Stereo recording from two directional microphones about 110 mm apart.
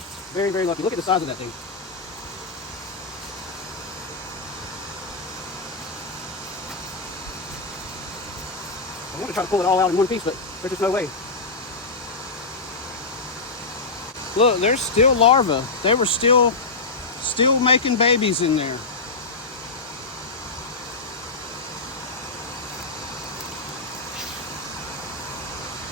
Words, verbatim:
Very, very lucky. Look at the size of that thing. I want to try to pull it all out in one piece, but there's just no way. Look, there's still larvae. They were still, still making babies in there.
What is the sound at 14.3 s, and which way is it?
Speech, 70° left (ahead or behind).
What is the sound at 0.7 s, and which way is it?
Speech, 45° left (ahead or behind).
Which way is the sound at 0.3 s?
35° left (ahead or behind).